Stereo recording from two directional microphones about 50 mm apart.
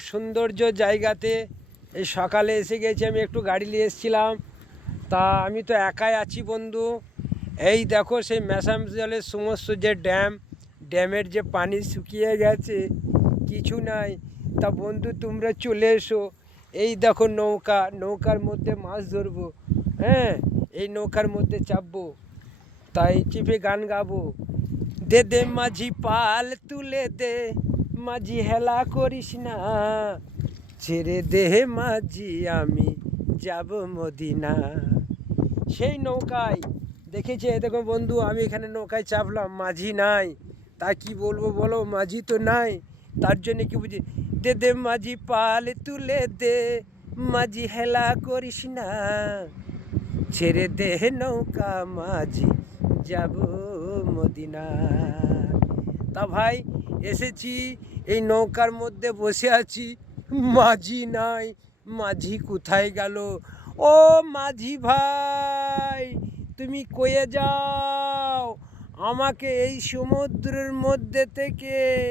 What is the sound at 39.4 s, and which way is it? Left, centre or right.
Speech, right.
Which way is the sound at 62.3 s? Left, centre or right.
Right.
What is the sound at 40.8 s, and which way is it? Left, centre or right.
Speech, right.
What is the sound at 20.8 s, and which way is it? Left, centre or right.
Speech, right.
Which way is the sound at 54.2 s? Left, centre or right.
Right.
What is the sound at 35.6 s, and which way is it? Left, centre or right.
Speech, centre.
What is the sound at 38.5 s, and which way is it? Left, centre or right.
Speech, right.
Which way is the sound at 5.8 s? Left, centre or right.
Right.